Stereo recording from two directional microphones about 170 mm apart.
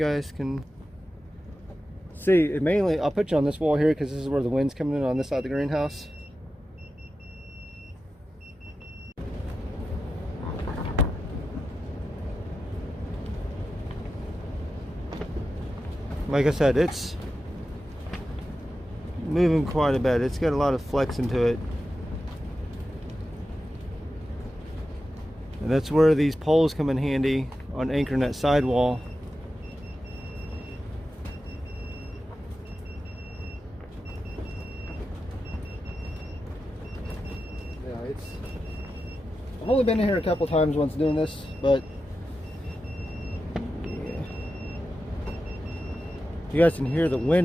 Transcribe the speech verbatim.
You guys can see, mainly I'll put you on this wall here because this is where the wind's coming in on this side of the greenhouse. Like I said, it's moving quite a bit. It's got a lot of flex into it. And that's where these poles come in handy on anchoring that sidewall. Yeah, it's I've only been in here a couple times once doing this, but you guys can hear the wind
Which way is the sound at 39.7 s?
35° left (ahead or behind).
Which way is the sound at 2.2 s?
10° left (ahead or behind).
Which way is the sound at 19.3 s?
Centre (ahead or behind).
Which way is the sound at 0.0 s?
Centre (ahead or behind).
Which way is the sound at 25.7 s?
Centre (ahead or behind).